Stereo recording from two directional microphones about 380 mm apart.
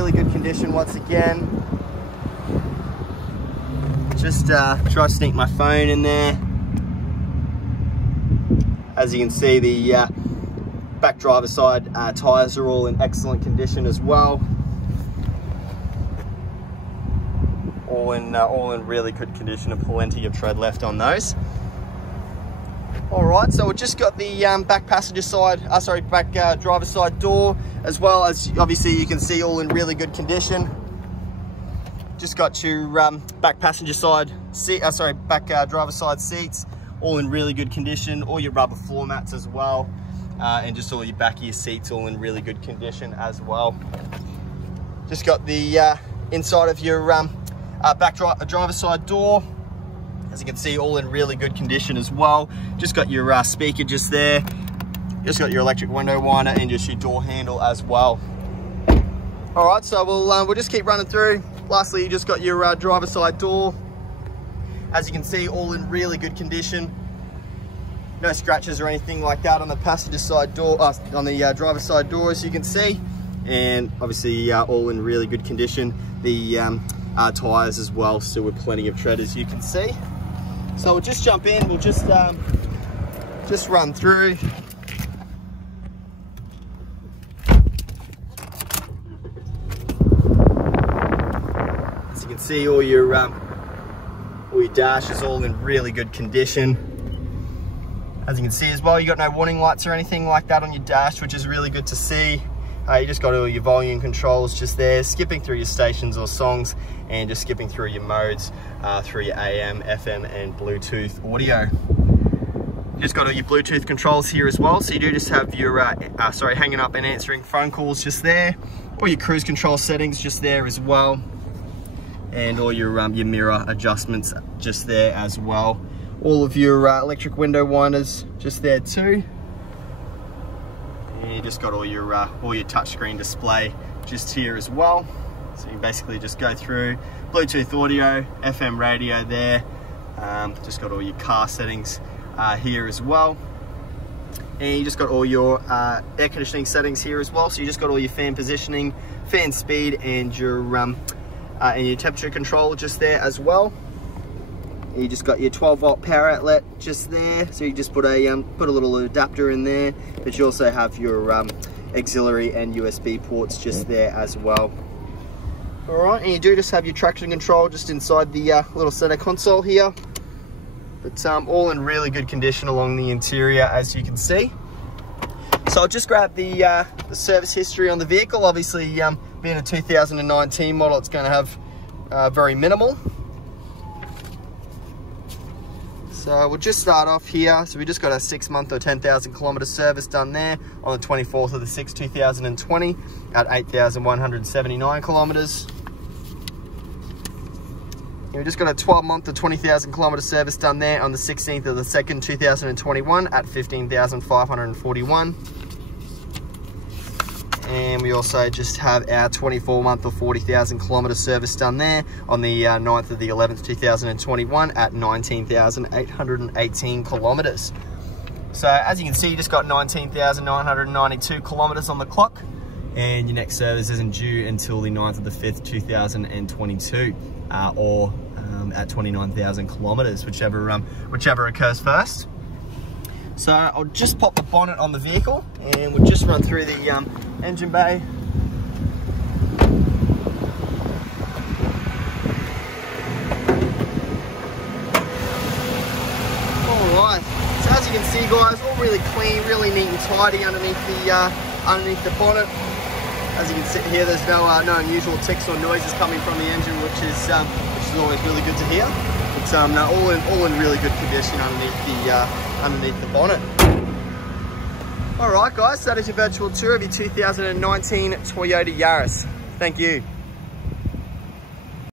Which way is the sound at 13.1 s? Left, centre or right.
Centre.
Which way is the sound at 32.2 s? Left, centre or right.
Centre.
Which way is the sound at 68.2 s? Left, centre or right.
Centre.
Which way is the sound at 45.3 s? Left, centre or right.
Centre.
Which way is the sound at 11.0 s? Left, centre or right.
Left.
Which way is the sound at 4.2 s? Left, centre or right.
Centre.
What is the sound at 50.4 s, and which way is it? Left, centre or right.
Speech, centre.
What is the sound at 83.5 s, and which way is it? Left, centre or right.
Speech, centre.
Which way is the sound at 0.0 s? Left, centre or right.
Centre.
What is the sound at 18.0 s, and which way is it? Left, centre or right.
Speech, centre.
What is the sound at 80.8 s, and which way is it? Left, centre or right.
Speech, centre.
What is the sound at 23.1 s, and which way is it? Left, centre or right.
Speech, centre.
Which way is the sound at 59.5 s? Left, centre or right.
Centre.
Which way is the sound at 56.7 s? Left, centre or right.
Centre.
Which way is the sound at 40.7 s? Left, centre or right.
Centre.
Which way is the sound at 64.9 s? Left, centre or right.
Centre.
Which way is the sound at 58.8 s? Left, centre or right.
Left.